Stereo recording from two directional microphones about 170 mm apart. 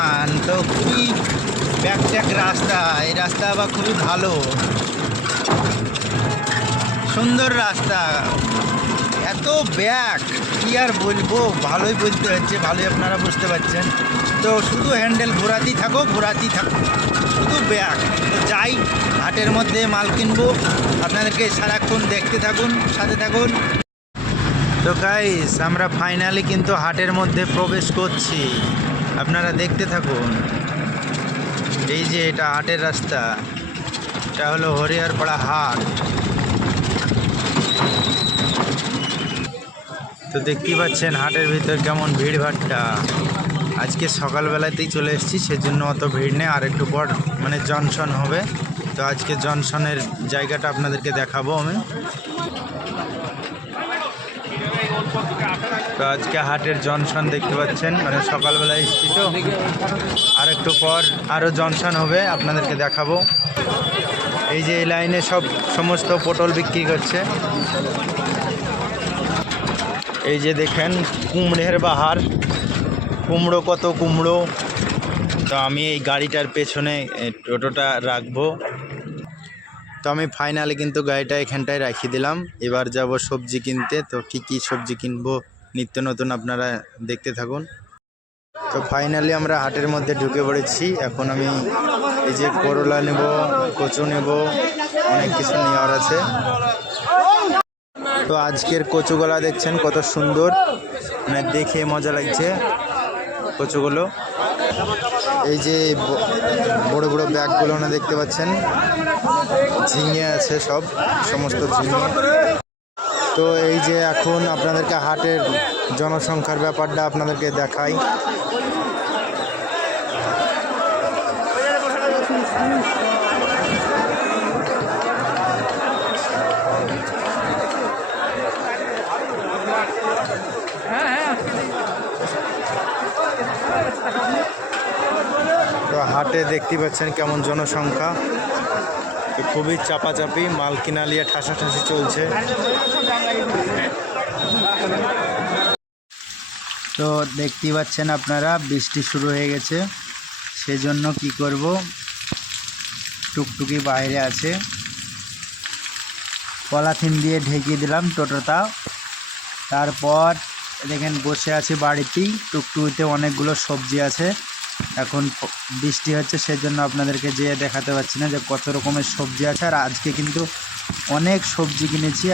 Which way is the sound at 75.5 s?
Centre (ahead or behind).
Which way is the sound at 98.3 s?
35° left (ahead or behind).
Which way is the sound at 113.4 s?
30° left (ahead or behind).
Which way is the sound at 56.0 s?
Centre (ahead or behind).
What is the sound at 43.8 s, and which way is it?
Speech, centre (ahead or behind).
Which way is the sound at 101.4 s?
15° left (ahead or behind).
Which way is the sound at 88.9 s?
20° left (ahead or behind).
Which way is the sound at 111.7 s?
15° left (ahead or behind).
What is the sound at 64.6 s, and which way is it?
A man's voice, centre (ahead or behind).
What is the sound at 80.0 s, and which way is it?
A man's voice, 5° left (ahead or behind).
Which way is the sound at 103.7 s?
10° left (ahead or behind).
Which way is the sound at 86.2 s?
5° left (ahead or behind).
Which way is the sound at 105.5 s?
20° left (ahead or behind).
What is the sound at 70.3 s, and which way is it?
A man's voice, centre (ahead or behind).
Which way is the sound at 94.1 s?
10° left (ahead or behind).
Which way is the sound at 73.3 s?
5° right (ahead or behind).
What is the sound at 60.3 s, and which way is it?
Speech, centre (ahead or behind).